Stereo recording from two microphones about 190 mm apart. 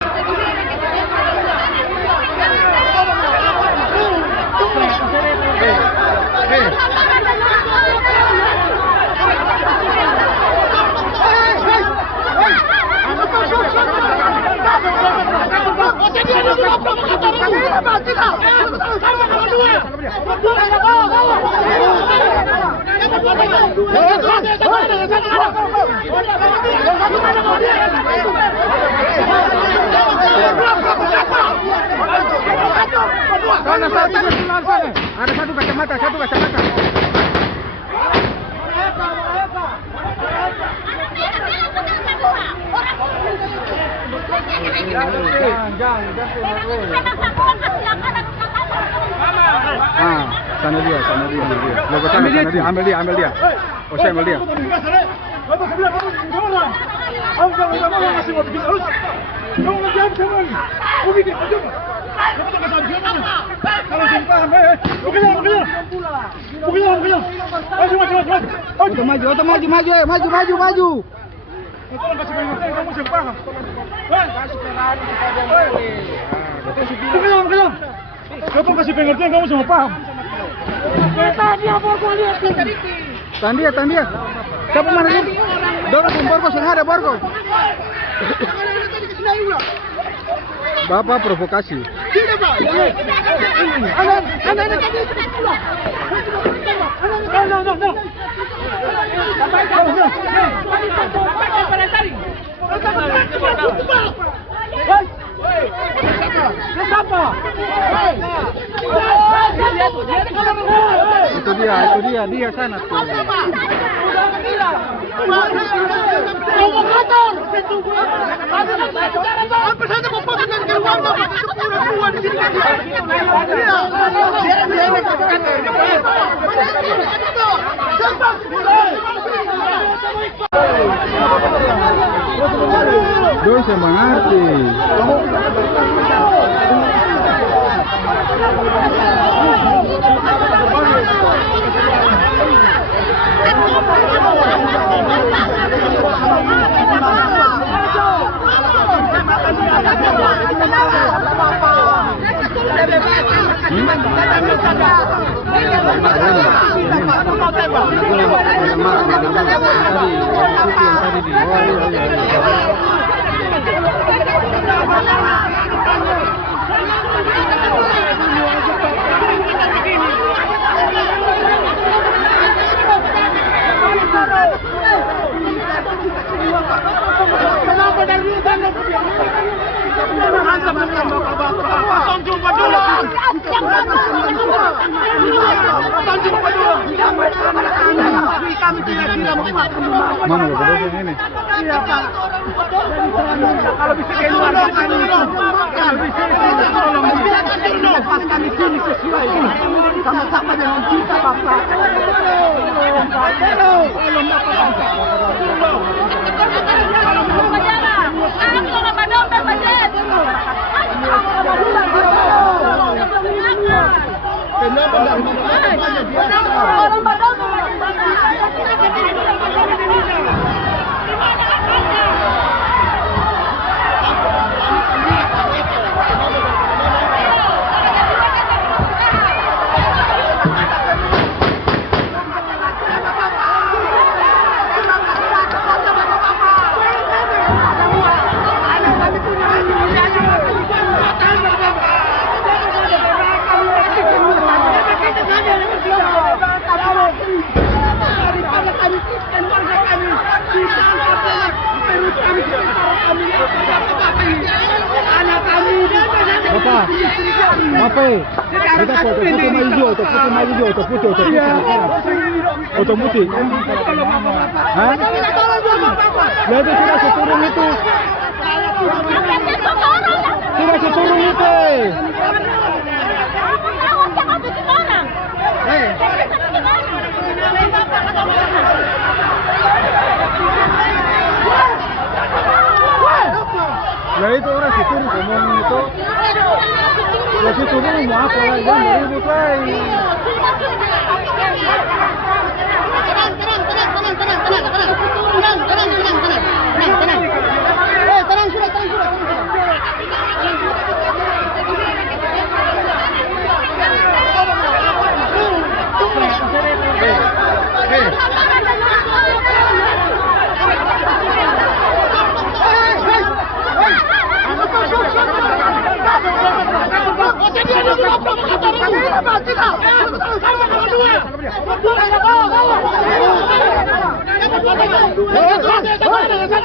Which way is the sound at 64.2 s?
60° left (ahead or behind).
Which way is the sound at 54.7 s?
45° left (ahead or behind).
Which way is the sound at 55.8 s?
15° left (ahead or behind).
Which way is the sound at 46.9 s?
5° left (ahead or behind).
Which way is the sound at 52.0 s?
55° left (ahead or behind).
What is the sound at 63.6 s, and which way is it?
Speech, 10° right (ahead or behind).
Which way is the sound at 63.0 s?
10° left (ahead or behind).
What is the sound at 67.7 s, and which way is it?
Speech, 45° left (ahead or behind).